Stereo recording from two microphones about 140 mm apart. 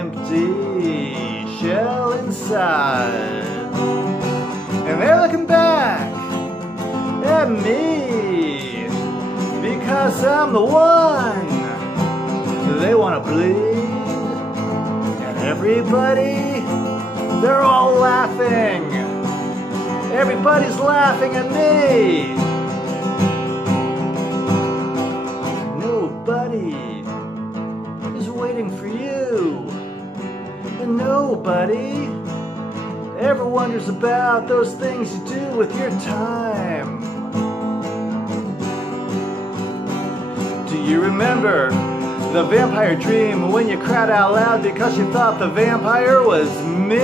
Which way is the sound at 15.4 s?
5° left (ahead or behind).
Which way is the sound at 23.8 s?
25° left (ahead or behind).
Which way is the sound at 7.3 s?
5° left (ahead or behind).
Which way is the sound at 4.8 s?
5° left (ahead or behind).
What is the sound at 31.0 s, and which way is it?
Music, 5° left (ahead or behind).